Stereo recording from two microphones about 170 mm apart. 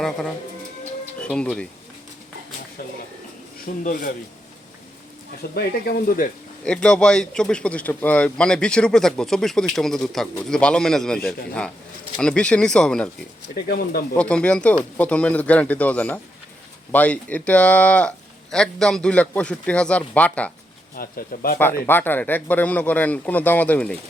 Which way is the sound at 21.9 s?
10° left (ahead or behind).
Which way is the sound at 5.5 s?
65° left (ahead or behind).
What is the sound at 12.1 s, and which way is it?
Speech, 5° left (ahead or behind).